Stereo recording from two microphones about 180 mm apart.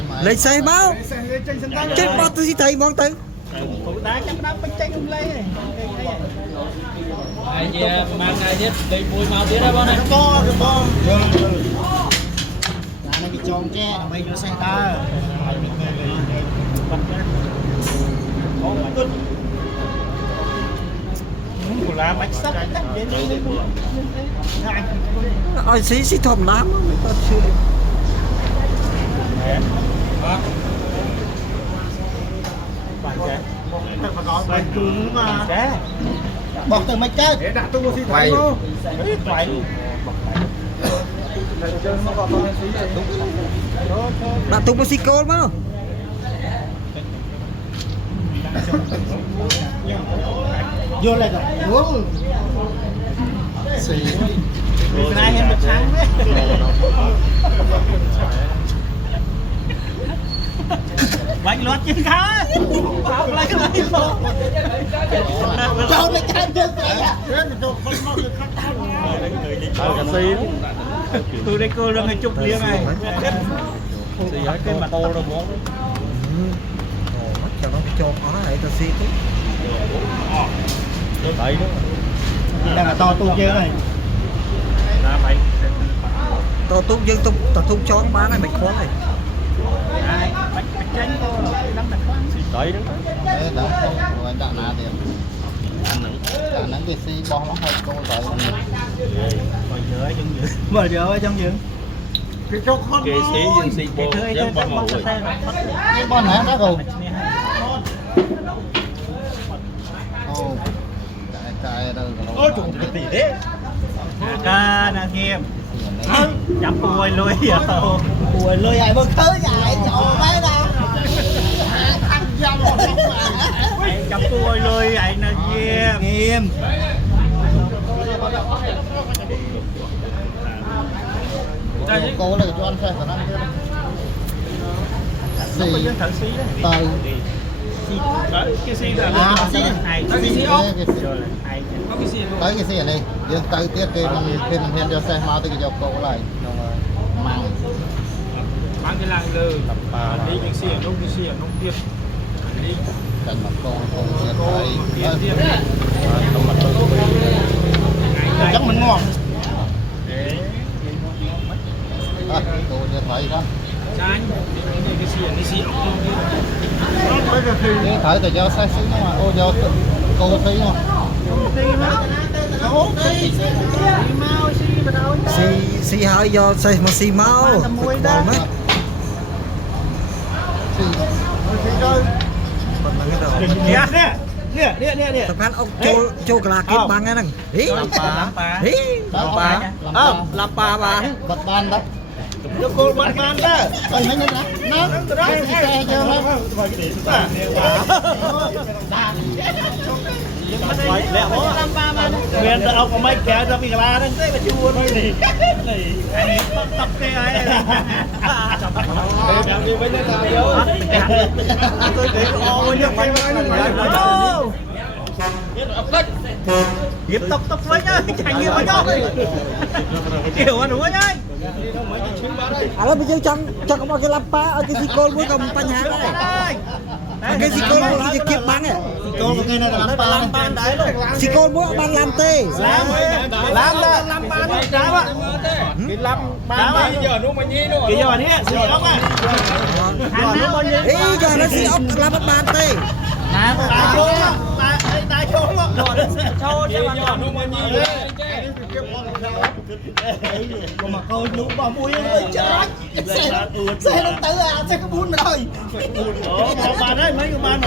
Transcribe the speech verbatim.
lấy xe báo chết bao tôi chỉ thấy món tới đá chắc đá bánh chanh không lấy này anh mang này tiếp đây mùi màu tiếp đây bao này to cái to đá này bị tròn che bây giờ xe ta của lá bánh sắc ôi xí xí thòm lắm ta chưa bọc từ mấy chết để đặt tôi xin quay quay đặt tôi xin côn mà vô lại rồi uống xì nay em một sáng bánh lót trên khá bảo lại cái này cháu lại cái chân cà xí từ đây cô đang chụp lia này cái mặt to rồi bố cho nó chột nó lại ta xí đấy đang là to tung chơi này to tung dương tung to tung chón bán này mình khó này bánh chanh nắm đặt đấy đó rồi đạn nào thì đạn nắng cái xi bom nó hơi cô rồi rồi giữa trong giữa mời giữa trong giữa cái chốt hot cái xí dương xi bom cái bom màu cái bom này nó rồi ô đại trai đâu ôi trùng cái tỷ đấy ca na nghiêm chắp cùi lôi vào cùi lôi ai bơ khớ dài chỗ mấy đâu chắp cùi lôi vậy nè nghiêm nghiêm cô là cho anh xem của nó xì từ cái xì là này cái xì không tới cái xì ở đây dương tay tiết cái bên hiện cho xe mau từ cái dọc cổ lại mang mang cái làng lừ đi cái xì nông cái xì nông tiếp đi cần mặt con con tiết đây trong mặt con chắc mình ngon tôi như thấy đó cái xì cái xì thấy từ do sai xí mà ô do cô tí mà xì xì hơi do xì mà xì máu mấy nè nè nè nè tập hắn ông châu châu là cái băng cái này ý ý ờ làm pa bà bật ban đó cho cô bật ban đó còn mấy nữa nó nó xe chưa lẹ bố nguyên ông có mấy kẻ ra bị la đấy mà chua thôi này này tóc cái ấy làm gì với nó tao vô tôi để ô nhá quay quay hiệp tóc tóc với nhá chạy nghiệp với nhau kiểu anh đúng nhá à nó bây giờ chân chân có một cái lampa ở cái silicon với cầm tay hàng này cái silicon là cái kiếp bắn này silicon cái này là lampa đấy luôn silicon mỗi ban làm tê làm làm lampa nó đá ạ cái lampa bây giờ nó mà nhí nó cái giờ này xì ốc à ý giờ nó xì ốc làm ban tê à ta trốn ta ta trốn đó cho cho mà nó mà nhí mà coi lũ bà mũi ơi chết xe nó tự à xe có buôn rồi bà đấy mấy người bạn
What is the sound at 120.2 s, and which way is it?
Vehicle, 35° left (ahead or behind).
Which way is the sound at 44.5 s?
60° right (ahead or behind).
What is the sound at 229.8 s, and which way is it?
Speech, 15° right (ahead or behind).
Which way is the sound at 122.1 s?
45° left (ahead or behind).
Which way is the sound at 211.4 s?
30° left (ahead or behind).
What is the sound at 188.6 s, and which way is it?
Speech, 70° right (ahead or behind).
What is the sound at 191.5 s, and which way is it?
Speech, 40° left (ahead or behind).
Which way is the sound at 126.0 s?
35° left (ahead or behind).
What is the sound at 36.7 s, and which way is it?
Speech, 40° left (ahead or behind).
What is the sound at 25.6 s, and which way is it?
Speech, 75° right (ahead or behind).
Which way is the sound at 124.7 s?
10° left (ahead or behind).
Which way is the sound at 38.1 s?
20° right (ahead or behind).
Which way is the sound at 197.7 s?
15° right (ahead or behind).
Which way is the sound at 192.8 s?
45° left (ahead or behind).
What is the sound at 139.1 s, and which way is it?
Speech, 35° left (ahead or behind).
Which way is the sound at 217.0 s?
15° left (ahead or behind).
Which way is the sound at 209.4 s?
30° left (ahead or behind).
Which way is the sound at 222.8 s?
25° right (ahead or behind).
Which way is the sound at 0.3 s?
65° right (ahead or behind).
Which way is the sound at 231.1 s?
45° right (ahead or behind).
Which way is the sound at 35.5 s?
25° left (ahead or behind).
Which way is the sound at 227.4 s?
55° right (ahead or behind).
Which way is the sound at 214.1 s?
10° left (ahead or behind).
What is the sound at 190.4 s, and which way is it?
Music, 10° right (ahead or behind).